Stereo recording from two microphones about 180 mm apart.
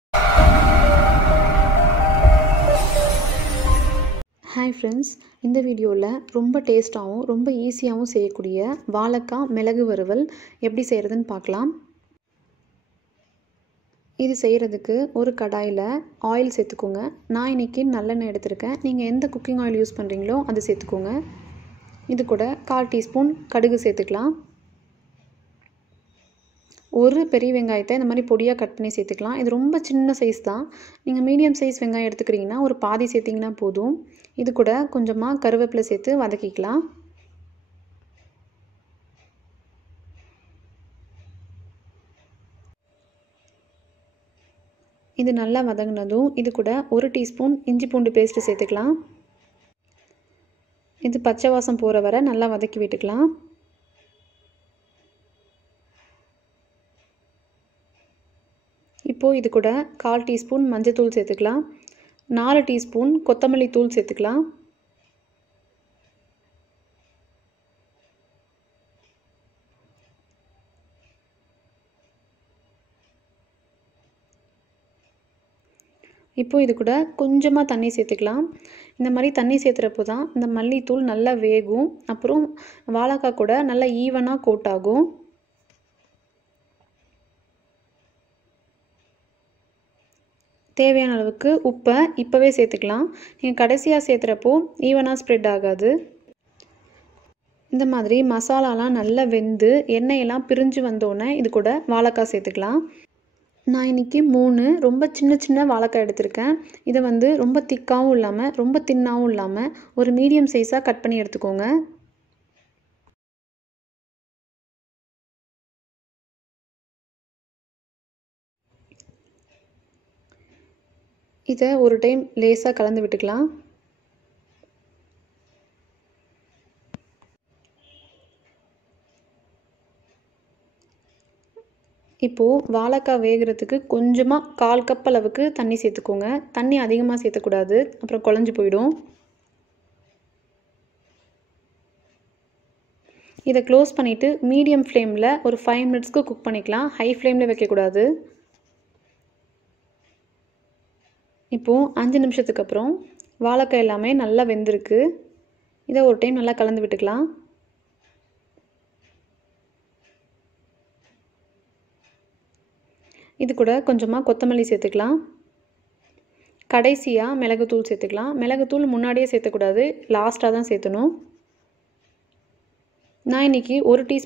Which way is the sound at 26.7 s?
15° right (ahead or behind).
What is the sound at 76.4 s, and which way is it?
A woman's voice, 15° right (ahead or behind).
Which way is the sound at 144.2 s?
10° right (ahead or behind).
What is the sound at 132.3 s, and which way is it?
Speech, 15° right (ahead or behind).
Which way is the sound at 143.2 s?
10° right (ahead or behind).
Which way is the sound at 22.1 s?
20° right (ahead or behind).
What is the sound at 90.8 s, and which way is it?
Speech, 15° right (ahead or behind).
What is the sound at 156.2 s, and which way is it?
A woman's voice, 10° right (ahead or behind).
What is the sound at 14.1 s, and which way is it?
Speech, 20° right (ahead or behind).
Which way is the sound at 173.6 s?
10° right (ahead or behind).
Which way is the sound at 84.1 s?
15° right (ahead or behind).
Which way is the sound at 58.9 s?
15° right (ahead or behind).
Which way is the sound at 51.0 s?
15° right (ahead or behind).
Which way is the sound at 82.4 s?
15° right (ahead or behind).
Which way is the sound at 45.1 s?
15° right (ahead or behind).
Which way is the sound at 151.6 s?
10° right (ahead or behind).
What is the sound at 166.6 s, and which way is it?
A woman's voice, 10° right (ahead or behind).